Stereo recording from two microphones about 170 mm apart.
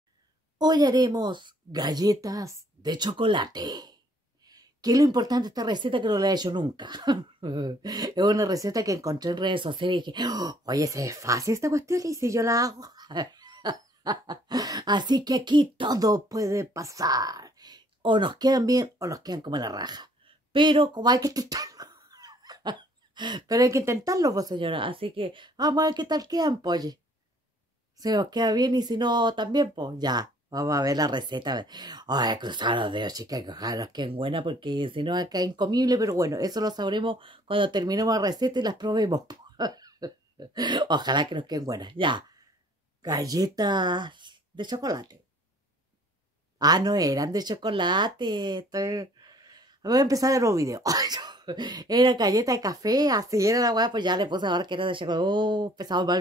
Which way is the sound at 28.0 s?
25° right (ahead or behind).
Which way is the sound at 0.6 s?
25° right (ahead or behind).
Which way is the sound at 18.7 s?
20° right (ahead or behind).